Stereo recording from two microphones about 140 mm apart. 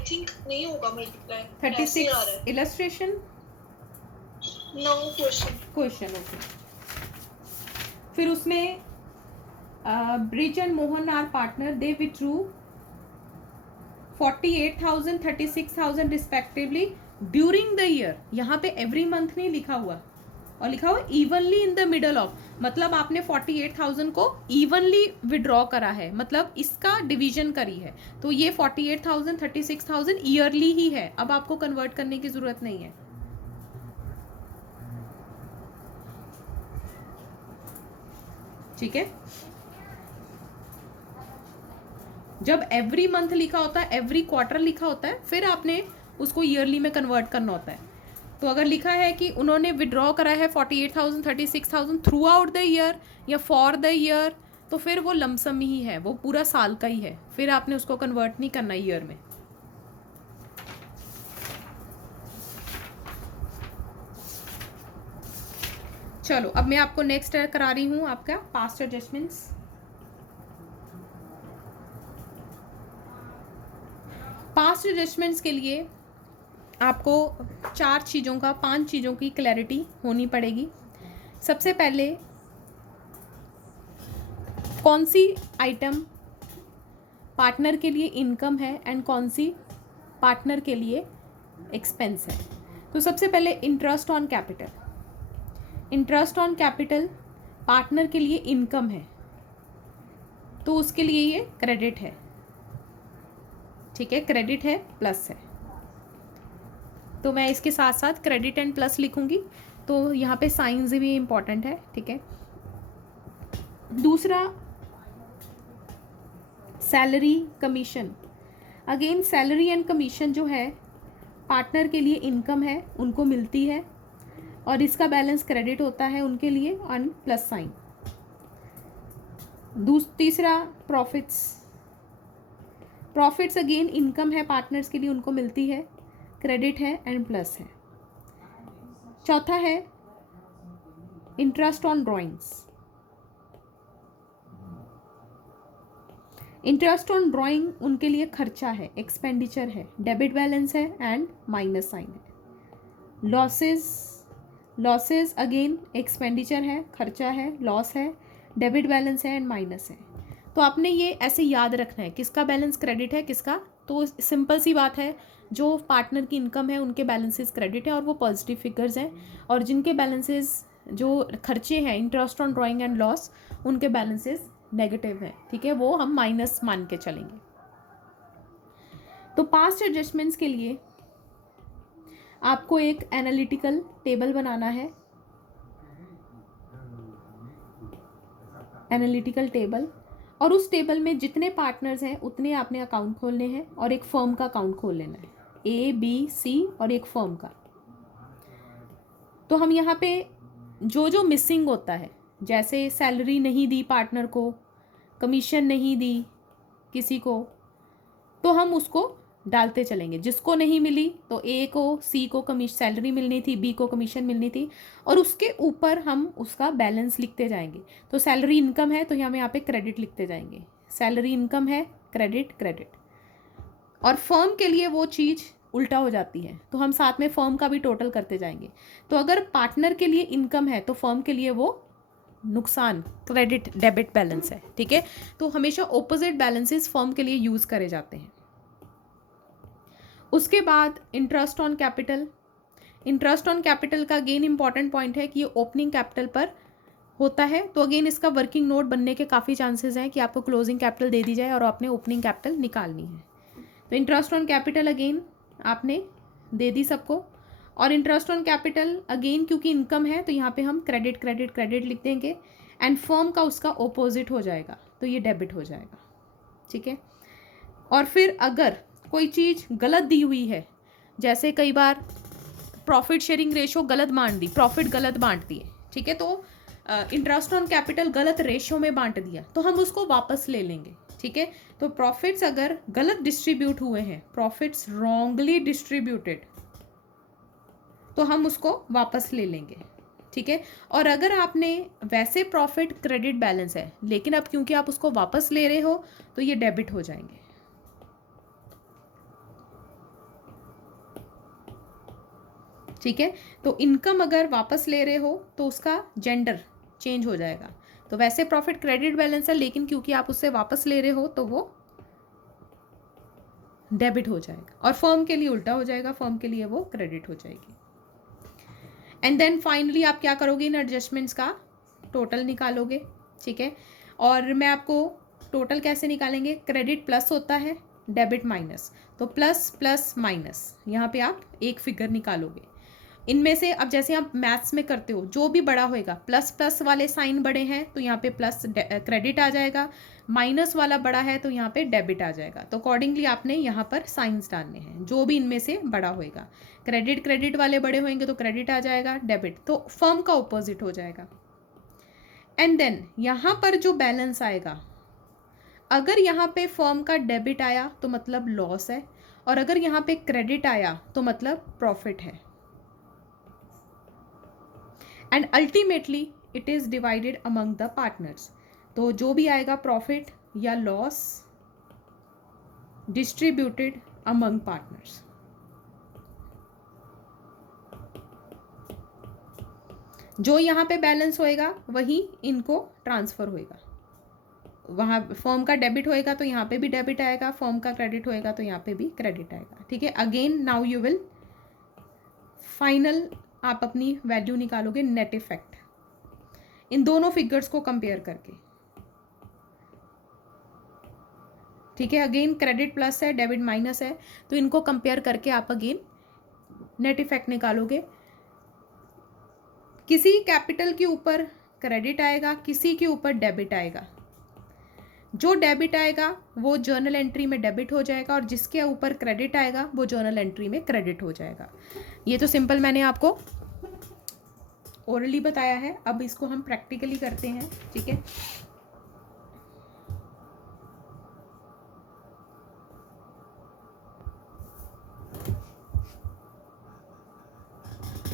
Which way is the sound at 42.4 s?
70° left (ahead or behind).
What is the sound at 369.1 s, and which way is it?
A woman's voice, 75° left (ahead or behind).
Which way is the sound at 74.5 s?
55° left (ahead or behind).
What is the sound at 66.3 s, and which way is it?
A woman's voice, 90° left.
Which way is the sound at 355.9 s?
90° left.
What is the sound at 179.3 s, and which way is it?
A woman's voice, 60° left (ahead or behind).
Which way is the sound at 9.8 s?
50° left (ahead or behind).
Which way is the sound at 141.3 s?
50° left (ahead or behind).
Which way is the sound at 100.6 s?
50° left (ahead or behind).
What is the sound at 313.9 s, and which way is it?
A woman's voice, 90° left.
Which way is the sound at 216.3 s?
45° left (ahead or behind).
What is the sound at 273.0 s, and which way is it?
A woman's voice, 90° left.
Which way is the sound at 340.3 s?
75° left (ahead or behind).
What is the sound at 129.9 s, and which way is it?
A woman's voice, 45° left (ahead or behind).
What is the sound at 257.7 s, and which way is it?
A woman's voice, 75° left (ahead or behind).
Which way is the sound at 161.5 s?
65° left (ahead or behind).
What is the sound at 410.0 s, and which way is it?
A woman's voice, 90° left.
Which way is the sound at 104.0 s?
65° left (ahead or behind).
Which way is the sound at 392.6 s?
85° left.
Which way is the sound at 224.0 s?
75° left (ahead or behind).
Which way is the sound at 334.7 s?
90° left.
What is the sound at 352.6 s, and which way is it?
Speech, 90° left.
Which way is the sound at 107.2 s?
55° left (ahead or behind).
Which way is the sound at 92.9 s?
50° left (ahead or behind).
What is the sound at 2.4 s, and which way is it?
A woman's voice, 90° left.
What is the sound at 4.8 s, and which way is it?
A woman's voice, 35° left (ahead or behind).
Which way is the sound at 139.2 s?
50° left (ahead or behind).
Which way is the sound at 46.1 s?
90° left.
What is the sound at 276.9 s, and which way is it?
Speech, 80° left.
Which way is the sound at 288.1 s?
75° left (ahead or behind).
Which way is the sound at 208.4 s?
50° left (ahead or behind).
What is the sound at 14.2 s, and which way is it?
A woman's voice, 55° left (ahead or behind).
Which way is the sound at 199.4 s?
40° left (ahead or behind).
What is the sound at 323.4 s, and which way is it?
A woman's voice, 90° left.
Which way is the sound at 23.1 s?
80° left.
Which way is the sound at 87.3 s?
55° left (ahead or behind).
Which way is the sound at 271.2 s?
75° left (ahead or behind).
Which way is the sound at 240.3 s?
70° left (ahead or behind).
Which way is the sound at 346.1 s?
90° left.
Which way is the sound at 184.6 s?
40° left (ahead or behind).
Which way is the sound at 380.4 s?
80° left.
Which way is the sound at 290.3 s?
75° left (ahead or behind).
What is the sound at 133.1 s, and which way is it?
A woman's voice, 50° left (ahead or behind).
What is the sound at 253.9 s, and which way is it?
A woman's voice, 70° left (ahead or behind).